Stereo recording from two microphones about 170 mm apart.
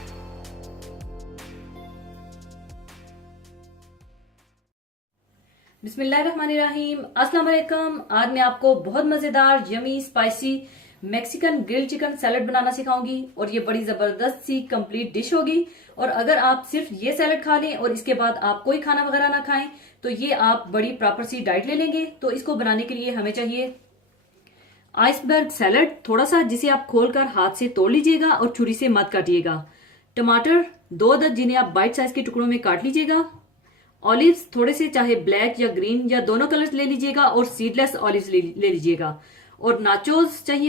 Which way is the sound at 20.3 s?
65° left (ahead or behind).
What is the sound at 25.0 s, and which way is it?
Speech, 65° left (ahead or behind).